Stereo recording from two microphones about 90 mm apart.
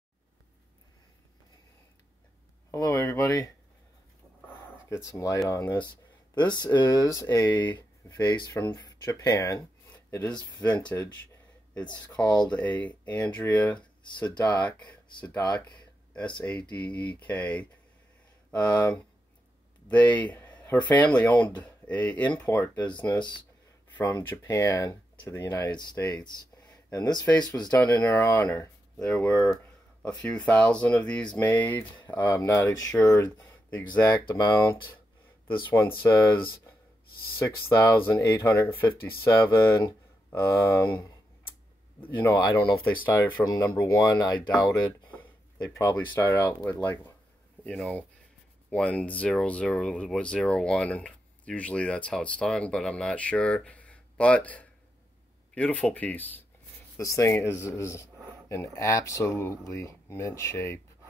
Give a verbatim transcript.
Hello everybody. Let's get some light on this. This is a vase from Japan. It is vintage. It's called a Andrea Sadek. Sadek, S A D E K. Um, they, her family owned a import business from Japan to the United States. And this vase was done in her honor. There were a few thousand of these made. I'm not sure the exact amount. This one says six thousand eight hundred fifty-seven. Um, you know, I don't know if they started from number one. I doubt it. They probably started out with like, you know, one zero zero zero one. And usually that's how it's done, but I'm not sure. But beautiful piece. This thing is is in absolutely mint shape.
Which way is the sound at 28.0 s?
20° left (ahead or behind).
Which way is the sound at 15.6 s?
15° left (ahead or behind).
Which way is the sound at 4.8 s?
30° left (ahead or behind).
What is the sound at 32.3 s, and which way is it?
Speech, 35° left (ahead or behind).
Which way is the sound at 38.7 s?
25° left (ahead or behind).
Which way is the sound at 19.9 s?
15° left (ahead or behind).